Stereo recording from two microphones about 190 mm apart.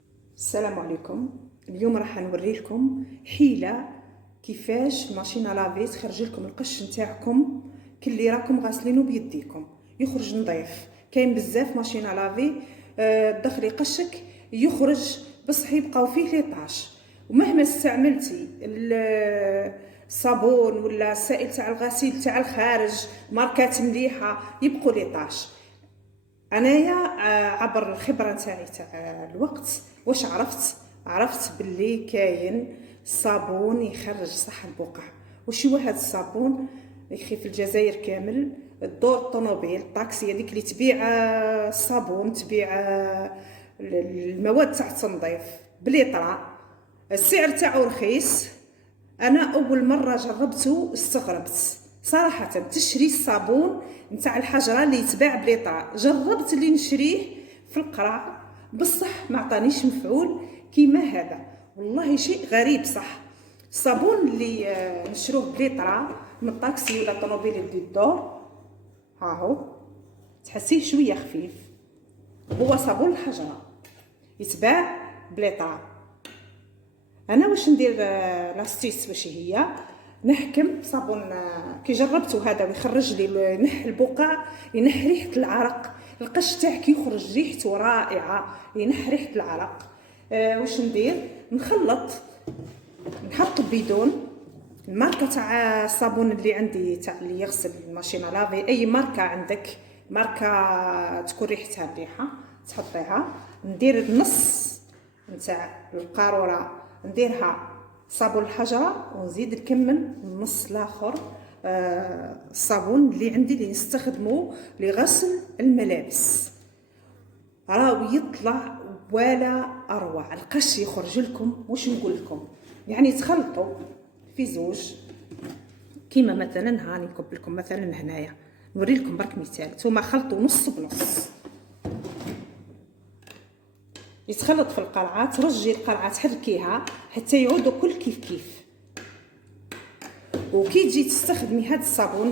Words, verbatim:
السلام عليكم. اليوم راح نوري لكم حيله كيفاش الماشينه لافي تخرج لكم القش نتاعكم كلي راكم غاسلينه بيديكم يخرج نظيف. كاين بزاف ماشينه لافي تدخلي قشك يخرج بصح يبقاو فيه لي طاش، ومهما استعملتي الصابون ولا السائل تاع الغسيل تاع الخارج ماركات مليحه يبقوا لي طاش. انايا عبر الخبره نتاعي تاع الوقت واش عرفت عرفت باللي كاين صابون يخرج صح البقع. وش هو هذا الصابون؟ يخي في الجزائر كامل الدور الطوموبيل الطاكسي هذيك اللي تبيع الصابون تبيع المواد تاع التنظيف بليطره، السعر تاعو رخيص. انا اول مره جربته استغربت صراحه. تشري الصابون نتاع الحجره اللي يتباع بليطره، جربت اللي نشريه في القرع بصح ما عطانيش مفعول كيما هذا، والله شيء غريب. صح الصابون اللي نشروه بليطره من الطاكسي ولا الطوموبيل اللي الدور ها هو تحسيه شويه خفيف، هو صابون الحجره يتباع بليطره. انا واش ندير لاستيس واش هي نحكم صابون كي جربته هذا ويخرج لي ينحي البقع ينحي ريحه العرق، القش تاعك يخرج ريحته رائعه ينحي ريحه العرق. أه واش ندير؟ نخلط نحط بيدون الماركه تاع الصابون اللي عندي تاع اللي يغسل الماشينه لافي، اي ماركه عندك ماركه تكون ريحتها مليحه تحطيها. ندير النص نتاع القاروره نديرها صابون الحجره ونزيد نكمل النص الاخر آه الصابون اللي عندي اللي نستخدمه لغسل الملابس. راهو يطلع ولا اروع، القش يخرج لكم. واش نقول لكم؟ يعني تخلطوا في زوج كيما مثلا هاني نكب لكم مثلا هنايا نوري لكم برك مثال. نتوما خلطوا نص بنص، يتخلط في القرعه، ترجي القرعه تحركيها حتى يعودوا كل كيف كيف. وكي تجي تستخدمي هذا الصابون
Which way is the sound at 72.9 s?
50° right (ahead or behind).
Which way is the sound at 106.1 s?
50° right (ahead or behind).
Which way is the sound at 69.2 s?
45° right (ahead or behind).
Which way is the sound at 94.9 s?
50° right (ahead or behind).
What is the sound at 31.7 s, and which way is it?
A woman's voice, 50° right (ahead or behind).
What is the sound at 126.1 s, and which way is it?
A woman's voice, 55° right (ahead or behind).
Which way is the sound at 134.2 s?
45° right (ahead or behind).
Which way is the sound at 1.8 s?
55° right (ahead or behind).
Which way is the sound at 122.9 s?
50° right (ahead or behind).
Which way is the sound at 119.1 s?
50° right (ahead or behind).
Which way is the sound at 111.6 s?
50° right (ahead or behind).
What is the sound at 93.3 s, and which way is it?
A woman's voice, 50° right (ahead or behind).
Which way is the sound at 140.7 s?
50° right (ahead or behind).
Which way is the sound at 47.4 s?
50° right (ahead or behind).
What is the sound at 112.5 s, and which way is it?
A woman's voice, 55° right (ahead or behind).